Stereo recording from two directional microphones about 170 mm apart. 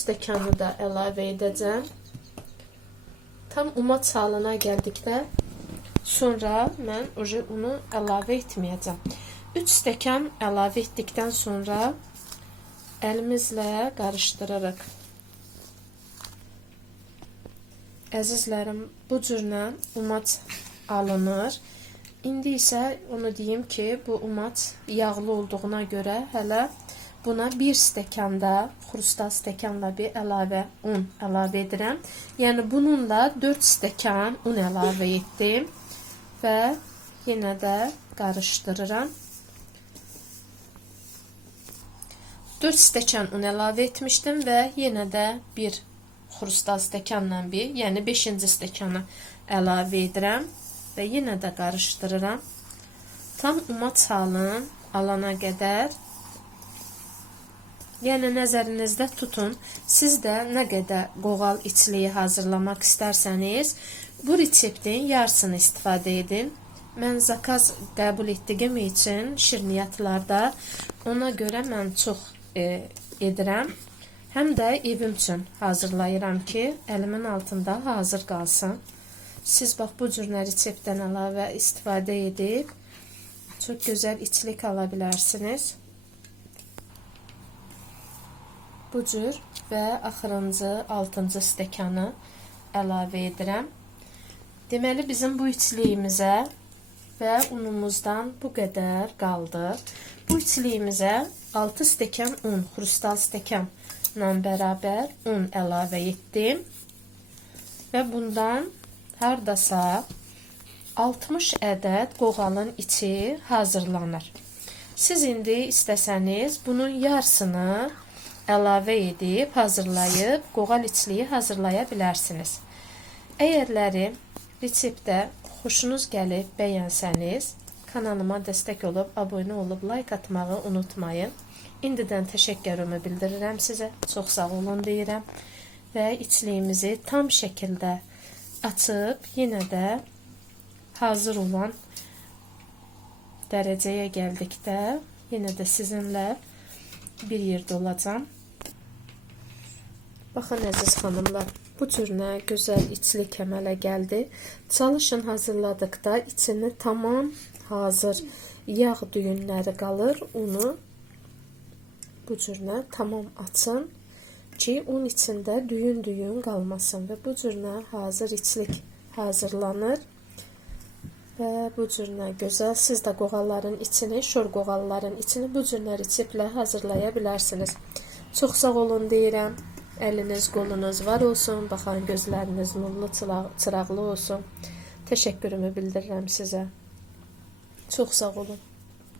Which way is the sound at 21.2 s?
15° right (ahead or behind).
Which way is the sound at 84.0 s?
15° right (ahead or behind).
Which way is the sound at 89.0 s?
20° right (ahead or behind).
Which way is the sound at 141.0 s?
5° right (ahead or behind).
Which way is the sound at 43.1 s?
10° right (ahead or behind).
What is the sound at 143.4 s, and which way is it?
A woman's voice, 10° right (ahead or behind).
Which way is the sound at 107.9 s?
5° right (ahead or behind).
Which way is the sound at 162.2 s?
15° right (ahead or behind).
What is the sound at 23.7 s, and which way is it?
A woman's voice, 20° right (ahead or behind).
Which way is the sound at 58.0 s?
15° right (ahead or behind).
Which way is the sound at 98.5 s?
15° right (ahead or behind).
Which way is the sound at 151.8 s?
15° right (ahead or behind).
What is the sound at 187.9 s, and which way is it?
A woman's voice, 15° right (ahead or behind).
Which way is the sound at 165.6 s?
15° right (ahead or behind).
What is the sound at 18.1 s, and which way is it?
A woman's voice, 15° right (ahead or behind).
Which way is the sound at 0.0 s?
20° right (ahead or behind).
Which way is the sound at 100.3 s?
15° left (ahead or behind).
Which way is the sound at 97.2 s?
10° left (ahead or behind).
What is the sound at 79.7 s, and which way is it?
Speech, 15° right (ahead or behind).